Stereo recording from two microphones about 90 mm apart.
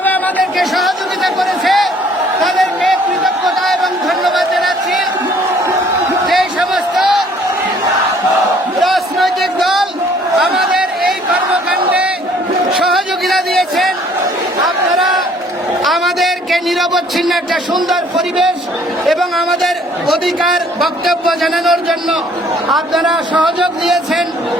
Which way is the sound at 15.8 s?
Centre (ahead or behind).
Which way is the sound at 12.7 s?
Centre (ahead or behind).